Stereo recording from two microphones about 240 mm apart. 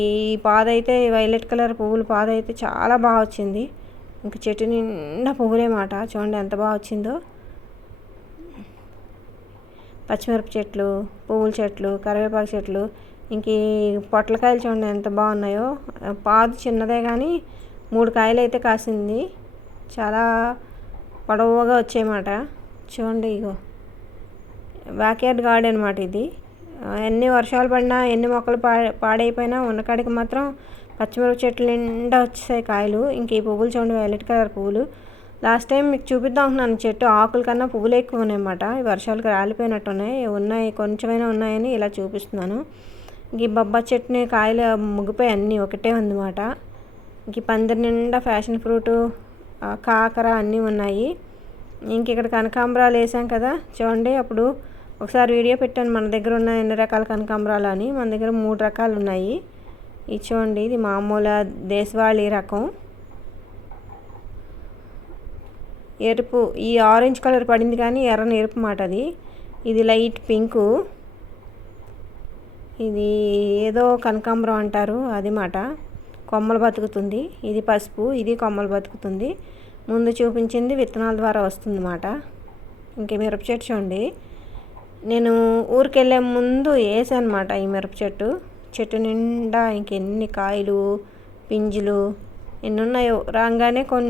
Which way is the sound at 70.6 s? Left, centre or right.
Centre.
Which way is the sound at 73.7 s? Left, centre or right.
Centre.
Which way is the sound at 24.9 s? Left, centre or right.
Centre.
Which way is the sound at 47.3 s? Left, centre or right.
Centre.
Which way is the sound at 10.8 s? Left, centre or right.
Centre.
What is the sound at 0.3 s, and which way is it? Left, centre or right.
Speech, centre.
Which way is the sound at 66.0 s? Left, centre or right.
Centre.